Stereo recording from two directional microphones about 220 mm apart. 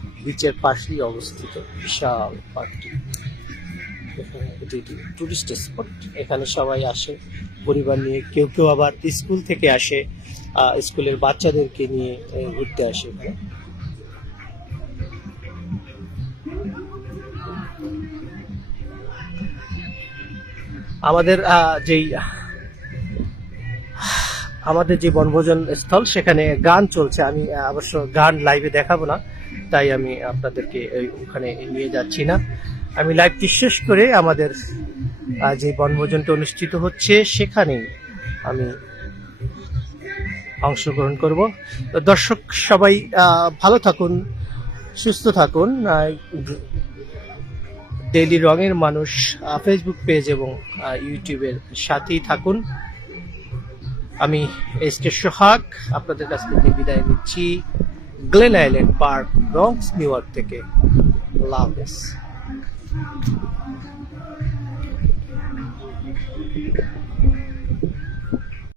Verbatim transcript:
বিচের পাশেই অবস্থিত বিশাল পার্কটি। এখানে এটি একটি টুরিস্ট স্পট, এখানে সবাই আসে পরিবার নিয়ে, কেউ কেউ আবার স্কুল থেকে আসে, স্কুলের বাচ্চাদেরকে নিয়ে ঘুরতে আসে এখানে। আমাদের যেই আমাদের যে বনভোজন স্থল সেখানে গান চলছে, আমি অবশ্য গান লাইভে দেখাবো না, তাই আমি আপনাদেরকে ওখানে নিয়ে যাচ্ছি না। আমি লাইভটি শেষ করে আমাদের যে বনভোজনটা অনুষ্ঠিত হচ্ছে সেখানেই আমি অংশগ্রহণ করব। দর্শক সবাই ভালো থাকুন, সুস্থ থাকুন। ডেইলি রঙের মানুষ ফেসবুক পেজ এবং ইউটিউবের সাথেই থাকুন। আমি এস কে সোহাগ আপনাদের কাছ থেকে বিদায় নিচ্ছি Glenn island park, Bronx, new York থেকে। আল্লাহ হাফেজ।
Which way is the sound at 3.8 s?
50° right (ahead or behind).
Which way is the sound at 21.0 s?
Centre (ahead or behind).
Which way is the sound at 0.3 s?
15° left (ahead or behind).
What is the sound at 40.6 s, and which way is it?
A man's voice, centre (ahead or behind).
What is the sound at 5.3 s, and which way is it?
Speech, 25° left (ahead or behind).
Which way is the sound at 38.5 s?
50° right (ahead or behind).